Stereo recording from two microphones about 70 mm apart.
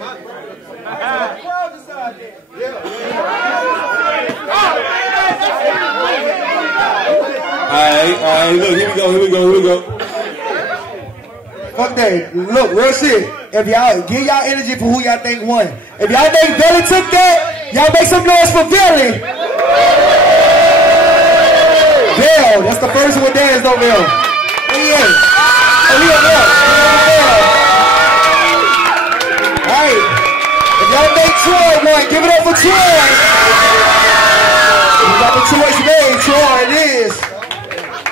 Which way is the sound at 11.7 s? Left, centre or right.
Left.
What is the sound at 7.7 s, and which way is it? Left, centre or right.
Speech, left.